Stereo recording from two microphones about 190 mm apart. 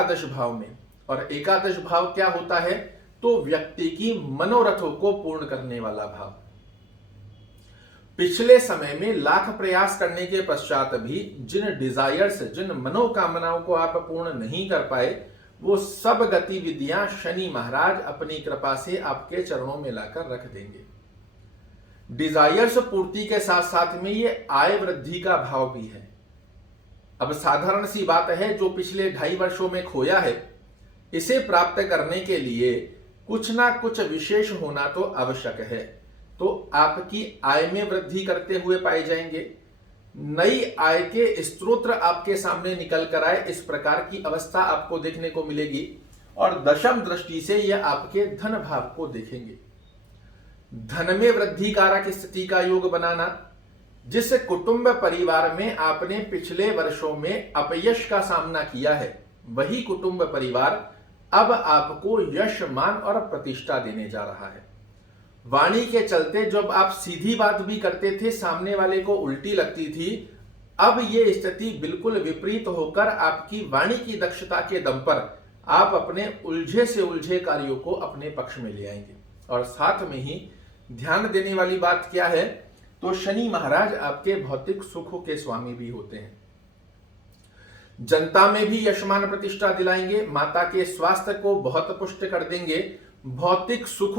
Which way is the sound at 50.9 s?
15° right (ahead or behind).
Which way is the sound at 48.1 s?
15° right (ahead or behind).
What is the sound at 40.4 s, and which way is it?
A man's voice, 15° right (ahead or behind).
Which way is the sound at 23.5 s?
15° right (ahead or behind).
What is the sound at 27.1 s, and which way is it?
A man's voice, 15° right (ahead or behind).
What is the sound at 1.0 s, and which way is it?
Speech, 15° right (ahead or behind).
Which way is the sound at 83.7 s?
15° right (ahead or behind).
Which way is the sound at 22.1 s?
15° right (ahead or behind).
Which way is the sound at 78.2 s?
15° right (ahead or behind).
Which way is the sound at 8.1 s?
15° right (ahead or behind).